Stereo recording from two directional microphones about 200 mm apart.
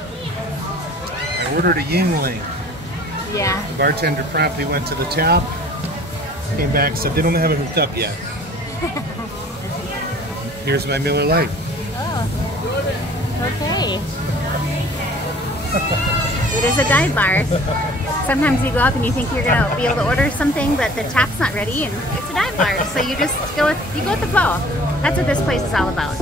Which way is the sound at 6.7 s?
45° right (ahead or behind).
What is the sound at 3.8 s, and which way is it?
Speech, 50° right (ahead or behind).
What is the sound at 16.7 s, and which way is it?
Speech, 10° left (ahead or behind).